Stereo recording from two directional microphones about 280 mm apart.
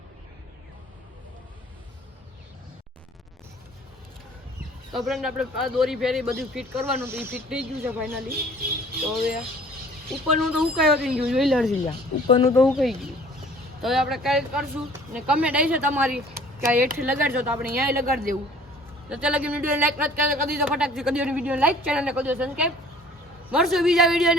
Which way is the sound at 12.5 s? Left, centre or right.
Centre.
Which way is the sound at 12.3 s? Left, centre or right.
Centre.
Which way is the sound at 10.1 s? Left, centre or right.
Centre.